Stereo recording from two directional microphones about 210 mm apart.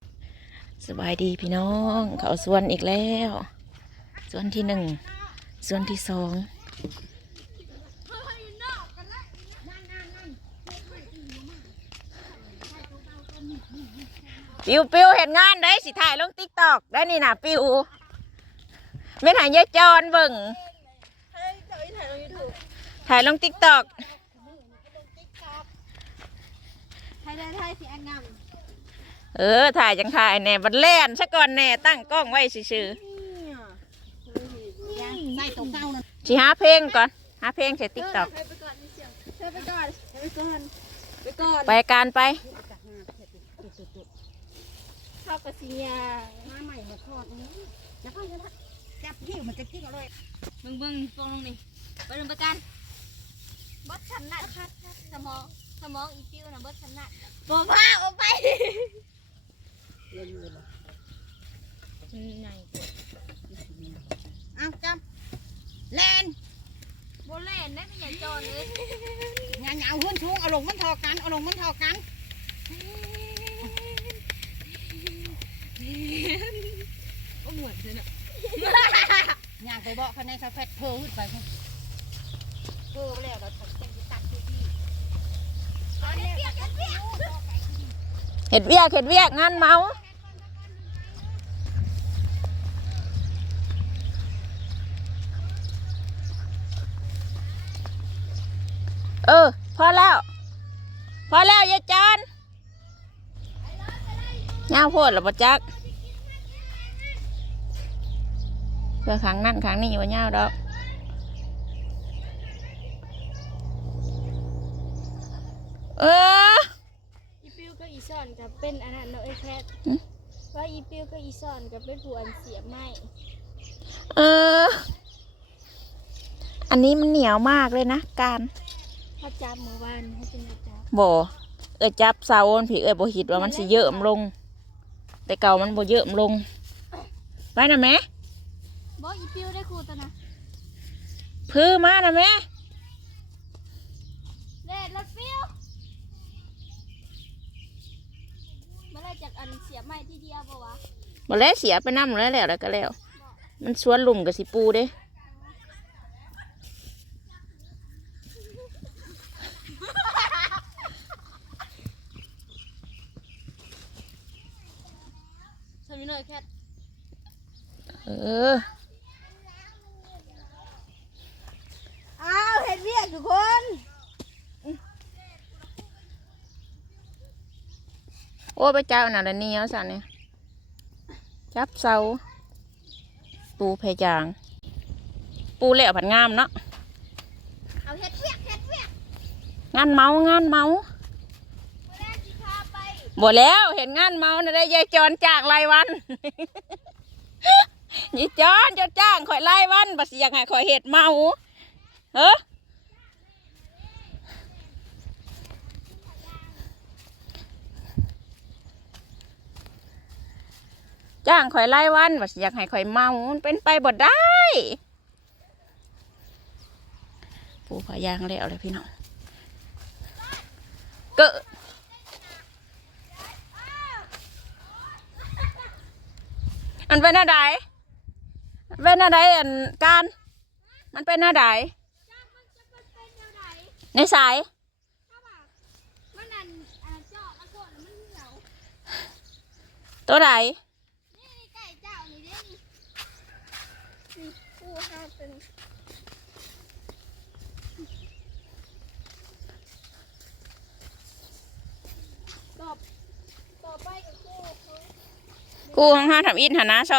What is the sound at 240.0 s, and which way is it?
A woman's voice, 25° right (ahead or behind).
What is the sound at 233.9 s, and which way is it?
A woman's voice, 25° right (ahead or behind).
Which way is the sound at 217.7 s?
Centre (ahead or behind).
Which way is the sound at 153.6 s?
30° right (ahead or behind).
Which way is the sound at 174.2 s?
25° left (ahead or behind).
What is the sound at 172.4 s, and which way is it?
Children playing, 15° left (ahead or behind).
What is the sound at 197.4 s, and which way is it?
Gasp, 30° right (ahead or behind).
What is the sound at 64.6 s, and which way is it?
Speech, 60° right (ahead or behind).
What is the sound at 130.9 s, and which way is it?
A woman's voice, 25° right (ahead or behind).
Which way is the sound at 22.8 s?
Centre (ahead or behind).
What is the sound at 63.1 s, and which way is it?
Cutlery, 50° right (ahead or behind).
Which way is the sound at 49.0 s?
35° right (ahead or behind).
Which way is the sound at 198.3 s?
20° right (ahead or behind).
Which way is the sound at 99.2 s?
20° right (ahead or behind).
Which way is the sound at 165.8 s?
20° left (ahead or behind).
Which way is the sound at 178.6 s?
20° right (ahead or behind).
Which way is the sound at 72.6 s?
55° right (ahead or behind).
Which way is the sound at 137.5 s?
25° right (ahead or behind).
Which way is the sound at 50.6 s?
55° right (ahead or behind).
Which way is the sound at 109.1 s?
30° right (ahead or behind).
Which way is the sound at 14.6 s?
5° right (ahead or behind).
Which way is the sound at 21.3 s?
55° right (ahead or behind).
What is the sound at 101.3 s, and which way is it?
Speech, 25° right (ahead or behind).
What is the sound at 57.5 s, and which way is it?
A child's voice, 55° right (ahead or behind).